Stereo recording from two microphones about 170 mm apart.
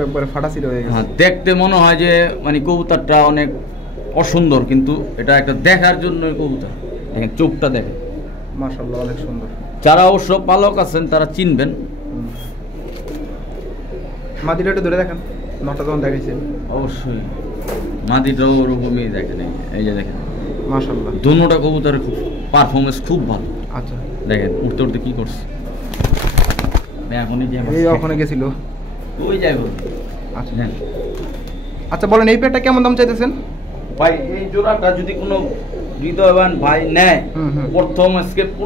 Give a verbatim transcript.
একবারে ফাটাছিলো হয়ে গেছে। হ্যাঁ, দেখতে মনে হয় যে মানে কবুতরটা অনেক অসুন্দর, কিন্তু এটা একটা দেখার জন্য কবুতর। দেখেন চোখটা দেখেন, মাশাআল্লাহ অনেক সুন্দর। যারা অবশ্য পালক আছেন তারা চিনবেন। মাদিটা একটু ধরে দেখেন, নটা যখন দেখাইছেন অবশ্যই মাদিটাও ওরকমই দেখেন। এই যে দেখেন মাশাআল্লাহ দুটোটা কবুতরের খুব পারফরমেন্স খুব ভালো। আচ্ছা দেখেন উঠতে উঠতে কি করছে, এখনই যে এই ওখানে গেছিল ওই যাইবো। আচ্ছা হ্যাঁ, আচ্ছা বলেন এই পেয়ারটা কেমন দাম চাইতেছেন ভাই? এই জোড়াটা যদি কোনো হৃদয়বান ভাই নেয় প্রথম আজকে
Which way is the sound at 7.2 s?
45° left (ahead or behind).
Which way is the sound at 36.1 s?
50° left (ahead or behind).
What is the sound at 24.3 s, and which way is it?
A man's voice, 90° left.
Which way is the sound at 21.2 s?
90° left.